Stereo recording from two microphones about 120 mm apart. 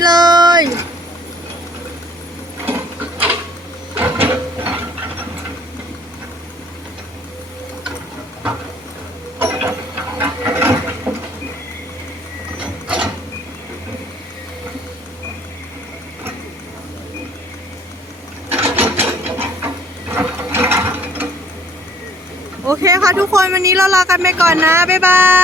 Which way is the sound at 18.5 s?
15° right (ahead or behind).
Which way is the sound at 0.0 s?
35° right (ahead or behind).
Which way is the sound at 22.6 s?
25° right (ahead or behind).